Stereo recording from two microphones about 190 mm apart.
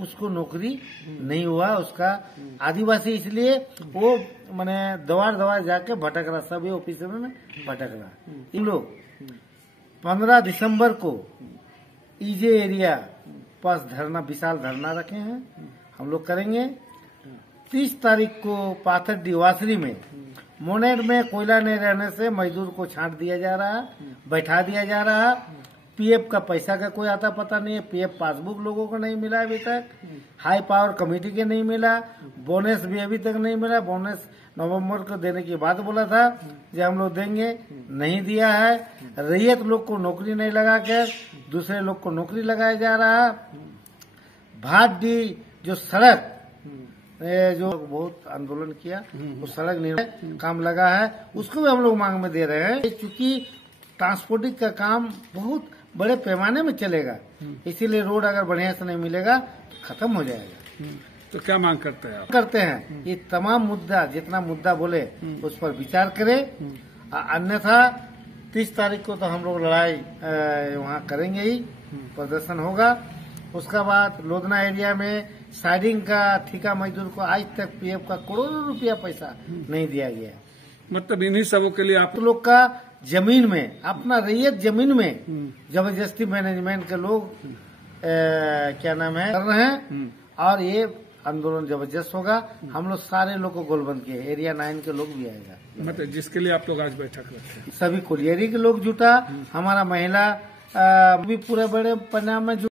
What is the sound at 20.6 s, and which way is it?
Speech, 5° right (ahead or behind).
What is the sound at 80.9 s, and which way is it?
A man's voice, 80° right.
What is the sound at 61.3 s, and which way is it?
Speech, 85° right.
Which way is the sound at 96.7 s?
65° right (ahead or behind).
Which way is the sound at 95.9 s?
85° right.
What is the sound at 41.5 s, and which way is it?
Speech, 5° right (ahead or behind).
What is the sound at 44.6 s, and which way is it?
A man's voice, 5° right (ahead or behind).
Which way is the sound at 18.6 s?
5° right (ahead or behind).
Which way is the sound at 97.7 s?
5° right (ahead or behind).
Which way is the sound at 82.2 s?
5° right (ahead or behind).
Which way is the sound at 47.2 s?
5° right (ahead or behind).